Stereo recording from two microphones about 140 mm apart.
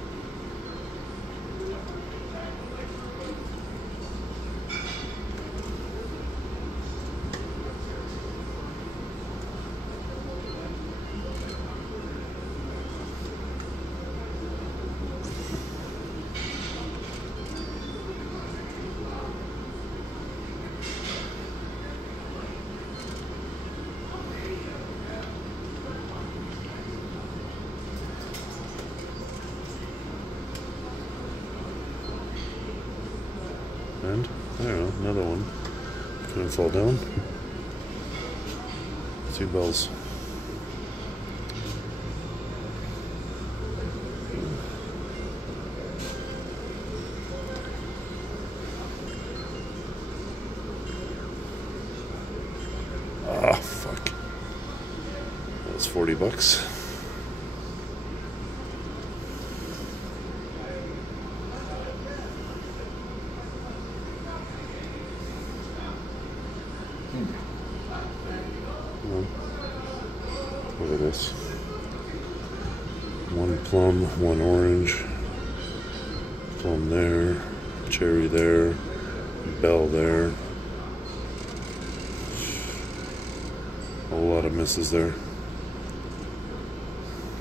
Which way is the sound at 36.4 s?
20° left (ahead or behind).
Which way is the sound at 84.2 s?
15° left (ahead or behind).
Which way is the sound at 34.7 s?
15° left (ahead or behind).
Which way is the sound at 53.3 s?
15° left (ahead or behind).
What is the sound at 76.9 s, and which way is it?
Speech, 15° left (ahead or behind).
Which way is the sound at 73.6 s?
15° left (ahead or behind).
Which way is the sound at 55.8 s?
15° left (ahead or behind).